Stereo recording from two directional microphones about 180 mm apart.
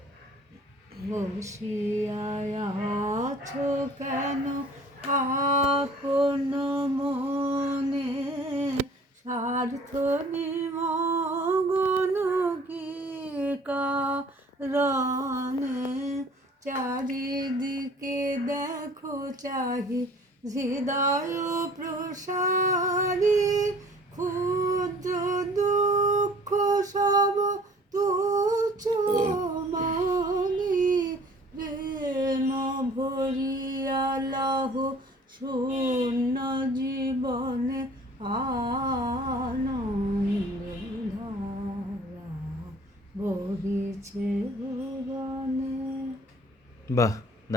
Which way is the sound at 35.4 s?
35° right (ahead or behind).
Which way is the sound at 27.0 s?
20° right (ahead or behind).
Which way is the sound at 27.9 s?
20° right (ahead or behind).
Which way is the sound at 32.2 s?
50° right (ahead or behind).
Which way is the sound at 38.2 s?
25° right (ahead or behind).